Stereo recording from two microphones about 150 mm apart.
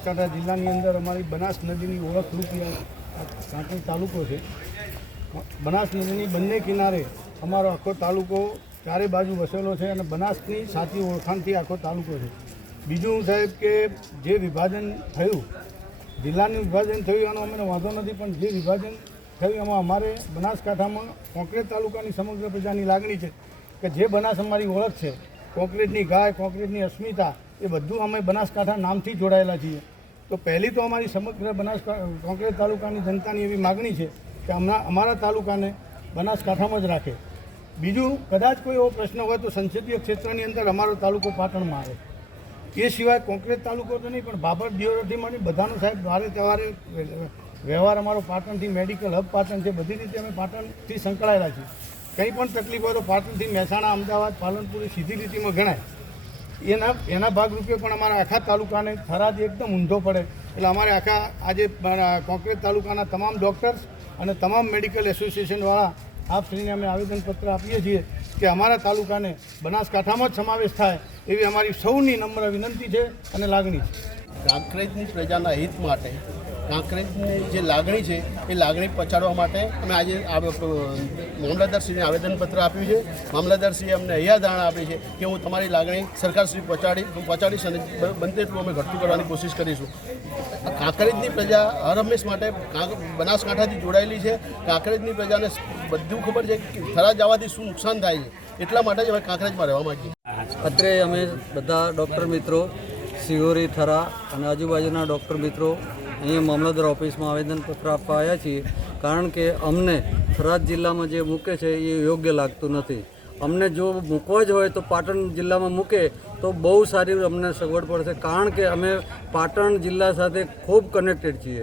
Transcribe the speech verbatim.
બનાસકાંઠા જિલ્લાની અંદર અમારી બનાસ નદીની ઓળખ રૂપી સાંકળ તાલુકો છે. બનાસ નદીની બંને કિનારે અમારો આખો તાલુકો ચારે બાજુ વસેલો છે અને બનાસની સાચી ઓળખાણથી આખો તાલુકો છે. બીજું સાહેબ કે જે વિભાજન થયું, જિલ્લાનું વિભાજન થયું એનો અમને વાંધો નથી, પણ જે વિભાજન થયું એમાં અમારે બનાસકાંઠામાં કોંકરેજ તાલુકાની સમગ્ર પ્રજાની લાગણી છે કે જે બનાસ અમારી ઓળખ છે, કોંકરેજની ગાય, કોંકરેજની અસ્મિતા, એ બધું અમે બનાસકાંઠા નામથી જોડાયેલા છીએ. તો પહેલી તો અમારી સમગ્ર બનાસકાંઠા કોંકરેજ તાલુકાની જનતાની એવી માગણી છે કે હમણાં અમારા તાલુકાને બનાસકાંઠામાં જ રાખે. બીજું, કદાચ કોઈ એવો પ્રશ્ન હોય તો સંસદીય ક્ષેત્રની અંદર અમારો તાલુકો પાટણમાં આવે. એ સિવાય કોંકરેજ તાલુકો તો નહીં, પણ બાબર દિયોરથી મળી બધાનો સાહેબ વારે તહેવારે વ્યવહાર અમારો પાટણથી, મેડિકલ હબ પાટણ છે, બધી રીતે અમે પાટણથી સંકળાયેલા છીએ. કંઈ પણ તકલીફ હોય તો પાટણથી મહેસાણા, અમદાવાદ, પાલનપુર સીધી રીતિમાં ગણાય. એના એના ભાગરૂપે પણ અમારા આખા તાલુકાને થરાદ એકદમ ઊંધો પડે એટલે અમારે આખા આજે કોંકરેજ તાલુકાના તમામ ડૉક્ટર્સ અને તમામ મેડિકલ એસોસિએશનવાળા આપશ્રીને અમે આવેદનપત્ર આપીએ છીએ કે અમારા તાલુકાને બનાસકાંઠામાં જ સમાવેશ થાય એવી અમારી સૌની નમ્ર વિનંતી છે અને લાગણી છે. કાંકરેજની પ્રજાના હિત માટે, કાંકરેજની જે લાગણી છે એ લાગણી પહોંચાડવા માટે અમે આજે મામલતદારશ્રીને આવેદનપત્ર આપ્યું છે. મામલતદારશ્રીએ અમને હૈયાધારણા આપી છે કે હું તમારી લાગણી સરકારશ્રી પહોંચાડી પહોંચાડીશ અને બનતે એટલું અમે ઘટતું કરવાની કોશિશ કરીશું. કાંકરેજની પ્રજા હર હંમેશ માટે બનાસકાંઠાથી જોડાયેલી છે. કાંકરેજની પ્રજાને બધું ખબર છે કે થરાદ જવાથી શું નુકસાન થાય છે, એટલા માટે જ અમે કાંકરેજમાં રહેવા માંગીએ. અત્રે અમે બધા ડૉક્ટર મિત્રો સિહોરી, થરા અને આજુબાજુના ડૉક્ટર મિત્રો અહીંયા મામલતદાર ઓફિસમાં આવેદનપત્ર આપવા આવ્યા છીએ, કારણ કે અમને થરાદ જિલ્લામાં જે મૂકે છે એ યોગ્ય લાગતું નથી. અમને જો મૂકવા જ હોય તો પાટણ જિલ્લામાં મૂકે તો બહુ સારી અમને સગવડ પડશે, કારણ કે અમે પાટણ જિલ્લા સાથે ખૂબ કનેક્ટેડ છીએ.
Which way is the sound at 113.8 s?
10° left (ahead or behind).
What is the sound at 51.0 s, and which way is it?
A man's voice, 65° left (ahead or behind).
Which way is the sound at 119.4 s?
35° left (ahead or behind).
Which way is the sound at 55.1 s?
65° left (ahead or behind).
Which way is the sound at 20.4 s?
50° left (ahead or behind).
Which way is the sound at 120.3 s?
35° left (ahead or behind).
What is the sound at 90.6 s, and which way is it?
A man's voice, 5° left (ahead or behind).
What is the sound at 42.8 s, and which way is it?
A man's voice, 60° left (ahead or behind).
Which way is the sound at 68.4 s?
65° left (ahead or behind).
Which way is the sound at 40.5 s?
60° left (ahead or behind).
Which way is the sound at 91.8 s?
Centre (ahead or behind).